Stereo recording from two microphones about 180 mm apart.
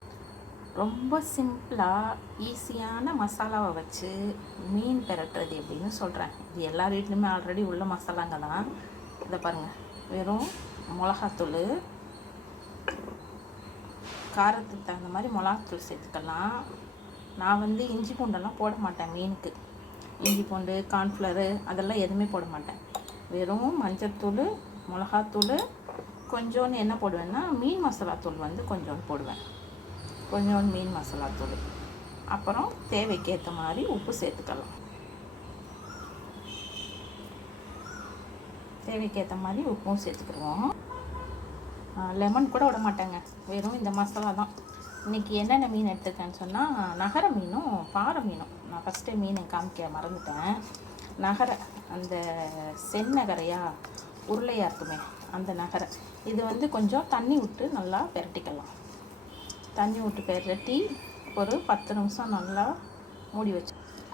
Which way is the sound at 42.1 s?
15° left (ahead or behind).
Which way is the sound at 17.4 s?
15° left (ahead or behind).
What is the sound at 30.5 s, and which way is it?
A woman's voice, 15° left (ahead or behind).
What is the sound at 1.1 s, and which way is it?
A woman's voice, 15° left (ahead or behind).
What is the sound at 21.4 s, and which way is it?
A woman's voice, 15° left (ahead or behind).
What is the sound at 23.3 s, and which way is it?
A woman's voice, 15° left (ahead or behind).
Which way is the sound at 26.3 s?
15° left (ahead or behind).